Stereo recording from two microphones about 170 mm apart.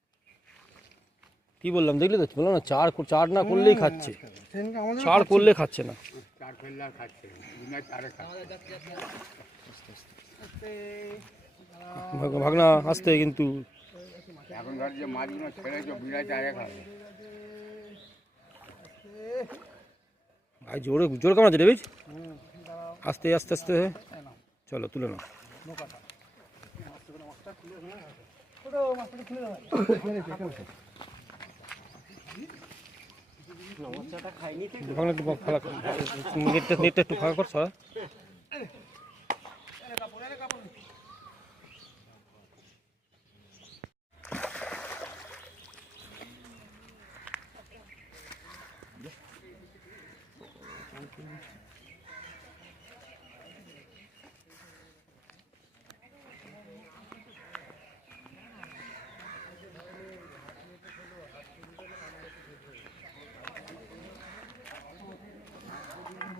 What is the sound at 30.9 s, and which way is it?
Walk, 30° left (ahead or behind).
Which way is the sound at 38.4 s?
70° left (ahead or behind).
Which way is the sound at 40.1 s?
60° left (ahead or behind).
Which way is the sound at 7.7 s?
50° left (ahead or behind).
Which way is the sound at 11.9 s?
20° left (ahead or behind).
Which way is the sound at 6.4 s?
50° left (ahead or behind).